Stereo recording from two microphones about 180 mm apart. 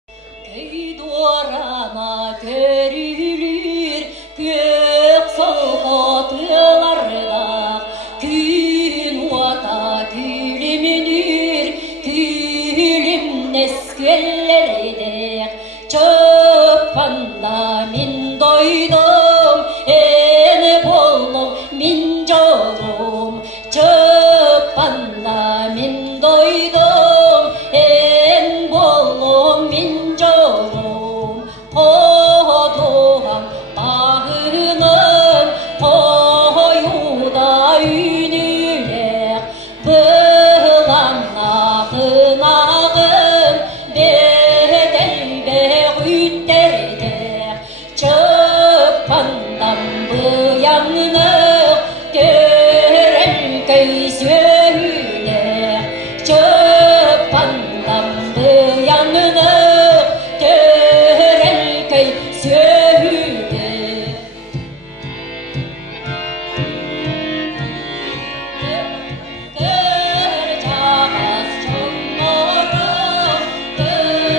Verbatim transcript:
Dorama terilir kök salkatlarda gün vata dilimdir dilim neskellerde çöpanda min doydum ene bollum min jolum çöpanda min doydum en bollum min jolum podoğan bağının koyuda ünüler bılanla hınağın bedel ve hütterder çöpandan bıyanını görem köysüler çöpandan bıyanını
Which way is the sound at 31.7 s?
40° right (ahead or behind).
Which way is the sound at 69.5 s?
40° right (ahead or behind).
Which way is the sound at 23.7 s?
40° right (ahead or behind).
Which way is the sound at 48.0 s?
40° right (ahead or behind).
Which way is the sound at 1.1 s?
40° right (ahead or behind).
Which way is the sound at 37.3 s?
40° right (ahead or behind).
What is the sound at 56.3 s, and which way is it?
Music, 40° right (ahead or behind).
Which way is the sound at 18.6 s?
40° right (ahead or behind).